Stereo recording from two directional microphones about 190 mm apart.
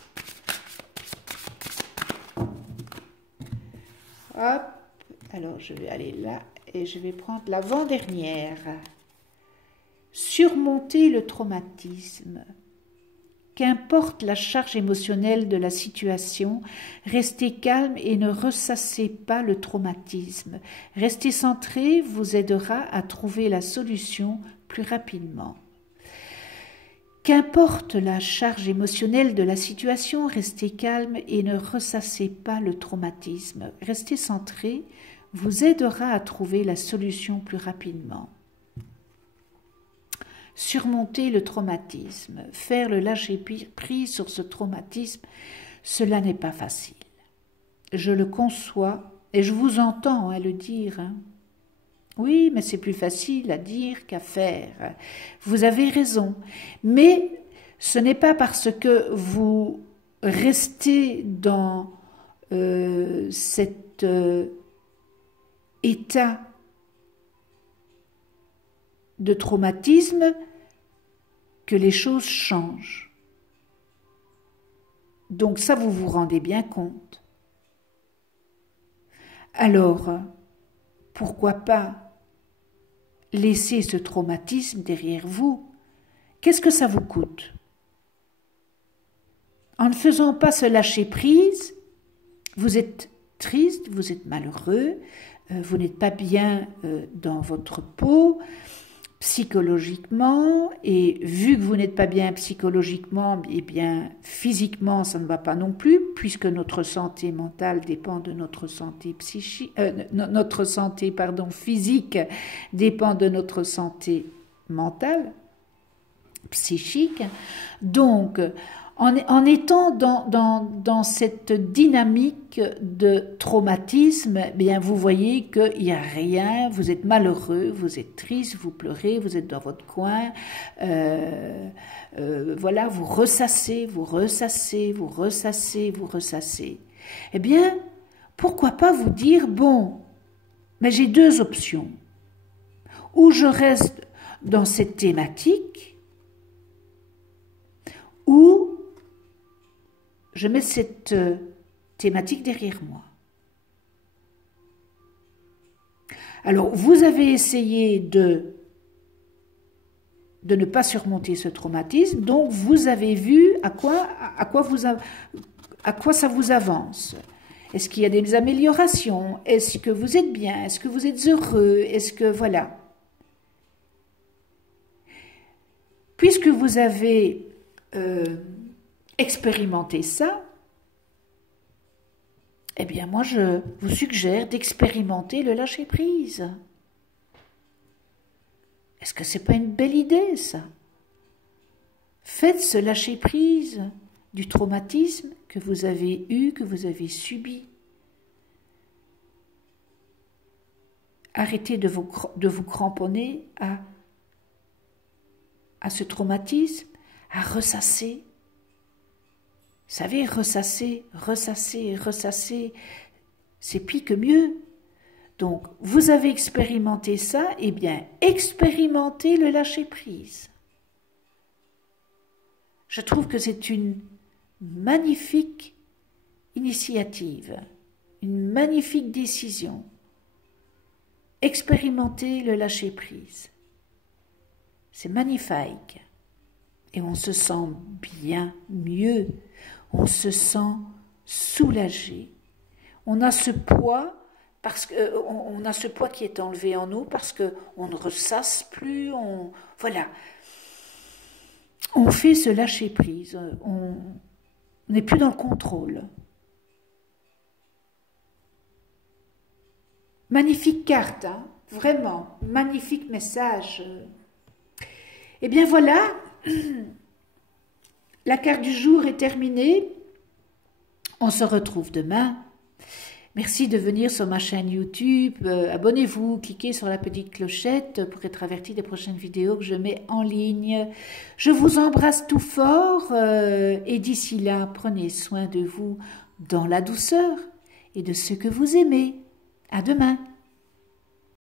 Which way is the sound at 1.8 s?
15° left (ahead or behind).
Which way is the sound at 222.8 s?
45° left (ahead or behind).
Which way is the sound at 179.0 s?
45° left (ahead or behind).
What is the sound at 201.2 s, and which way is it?
Speech, 45° left (ahead or behind).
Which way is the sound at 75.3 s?
45° left (ahead or behind).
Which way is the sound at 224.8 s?
45° left (ahead or behind).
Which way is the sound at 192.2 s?
45° left (ahead or behind).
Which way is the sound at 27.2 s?
45° left (ahead or behind).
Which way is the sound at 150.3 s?
45° left (ahead or behind).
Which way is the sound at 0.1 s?
15° left (ahead or behind).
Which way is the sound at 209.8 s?
45° left (ahead or behind).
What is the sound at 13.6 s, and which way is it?
A woman's voice, 40° left (ahead or behind).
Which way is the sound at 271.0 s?
45° left (ahead or behind).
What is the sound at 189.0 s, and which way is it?
A woman's voice, 45° left (ahead or behind).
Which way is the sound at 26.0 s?
45° left (ahead or behind).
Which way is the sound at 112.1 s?
45° left (ahead or behind).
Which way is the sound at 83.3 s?
45° left (ahead or behind).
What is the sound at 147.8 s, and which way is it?
Whispering, 45° left (ahead or behind).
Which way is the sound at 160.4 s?
45° left (ahead or behind).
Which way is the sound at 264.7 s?
45° left (ahead or behind).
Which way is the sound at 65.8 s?
45° left (ahead or behind).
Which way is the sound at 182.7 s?
45° left (ahead or behind).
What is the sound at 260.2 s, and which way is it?
A woman's voice, 40° left (ahead or behind).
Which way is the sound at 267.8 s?
45° left (ahead or behind).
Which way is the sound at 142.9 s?
45° left (ahead or behind).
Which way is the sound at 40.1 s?
45° left (ahead or behind).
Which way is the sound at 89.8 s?
40° left (ahead or behind).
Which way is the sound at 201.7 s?
45° left (ahead or behind).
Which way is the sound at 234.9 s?
45° left (ahead or behind).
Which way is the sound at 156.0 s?
45° left (ahead or behind).